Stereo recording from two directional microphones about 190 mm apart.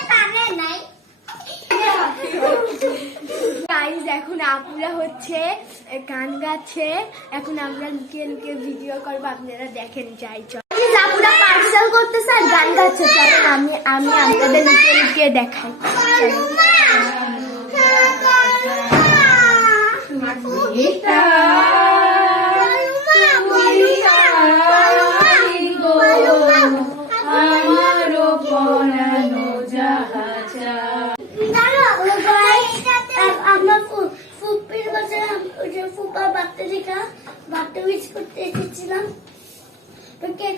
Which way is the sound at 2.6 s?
Centre (ahead or behind).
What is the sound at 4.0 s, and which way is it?
A woman's voice, 20° left (ahead or behind).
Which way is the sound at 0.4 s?
15° left (ahead or behind).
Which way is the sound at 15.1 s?
15° left (ahead or behind).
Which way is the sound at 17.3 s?
Centre (ahead or behind).